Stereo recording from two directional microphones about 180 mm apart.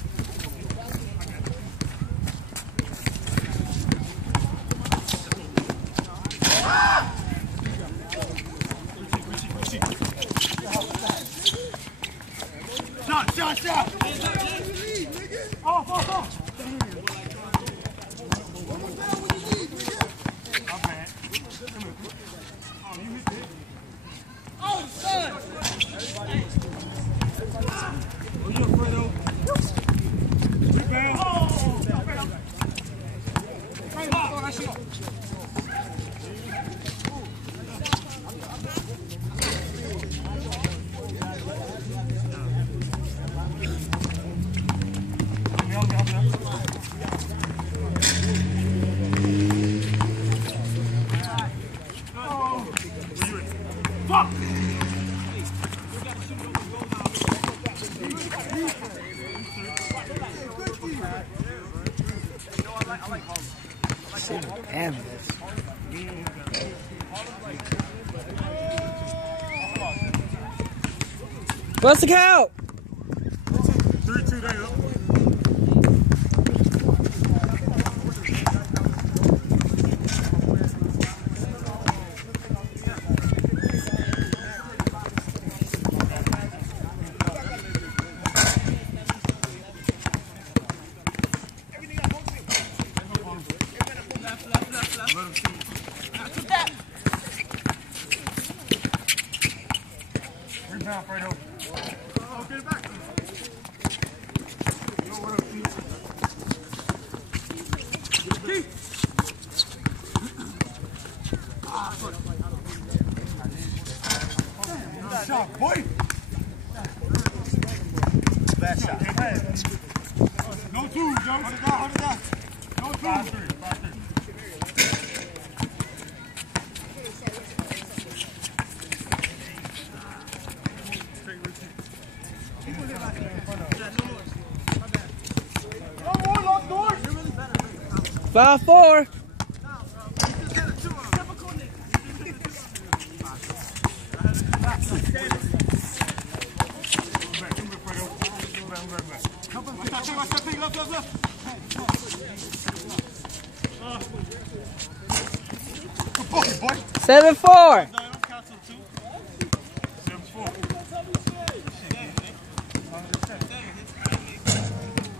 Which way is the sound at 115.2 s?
55° left (ahead or behind).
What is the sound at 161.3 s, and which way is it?
Basketball bounce, 60° left (ahead or behind).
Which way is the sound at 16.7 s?
Centre (ahead or behind).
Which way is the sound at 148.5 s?
10° left (ahead or behind).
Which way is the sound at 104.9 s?
30° right (ahead or behind).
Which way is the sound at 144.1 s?
50° left (ahead or behind).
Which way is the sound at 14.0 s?
40° right (ahead or behind).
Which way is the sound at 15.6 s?
10° left (ahead or behind).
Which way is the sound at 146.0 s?
Centre (ahead or behind).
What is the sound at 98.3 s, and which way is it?
Clip-clop, 60° right (ahead or behind).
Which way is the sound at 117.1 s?
15° right (ahead or behind).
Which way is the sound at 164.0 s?
15° right (ahead or behind).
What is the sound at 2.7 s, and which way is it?
Run, 60° left (ahead or behind).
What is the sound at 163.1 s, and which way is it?
Basketball bounce, 20° right (ahead or behind).